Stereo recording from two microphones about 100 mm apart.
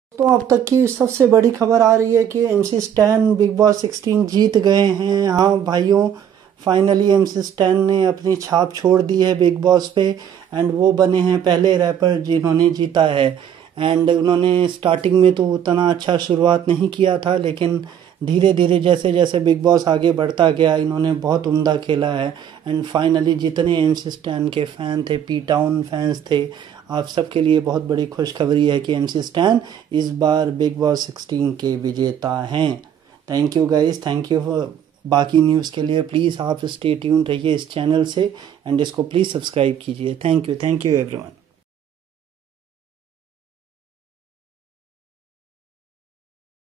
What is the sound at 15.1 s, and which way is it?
Speech, 50° right (ahead or behind).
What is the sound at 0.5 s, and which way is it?
Speech, 25° right (ahead or behind).